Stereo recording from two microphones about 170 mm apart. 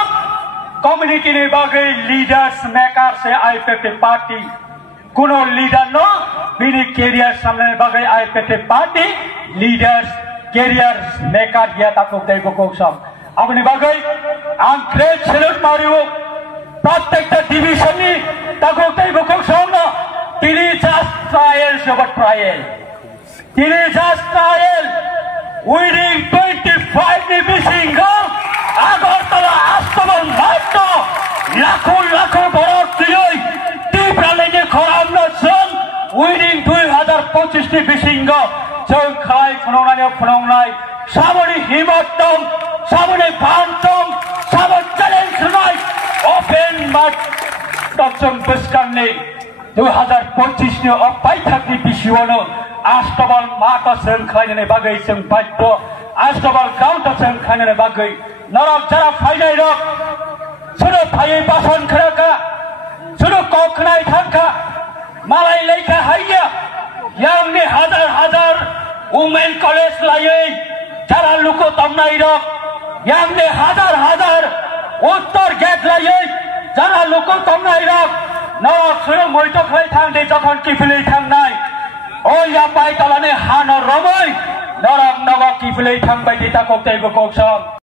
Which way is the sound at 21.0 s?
15° left (ahead or behind).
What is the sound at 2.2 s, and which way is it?
Speech, 20° left (ahead or behind).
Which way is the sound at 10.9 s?
20° left (ahead or behind).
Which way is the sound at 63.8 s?
20° left (ahead or behind).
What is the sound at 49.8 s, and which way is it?
Speech, 30° left (ahead or behind).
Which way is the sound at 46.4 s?
15° left (ahead or behind).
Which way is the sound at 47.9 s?
10° left (ahead or behind).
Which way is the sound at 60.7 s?
15° left (ahead or behind).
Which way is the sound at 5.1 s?
20° left (ahead or behind).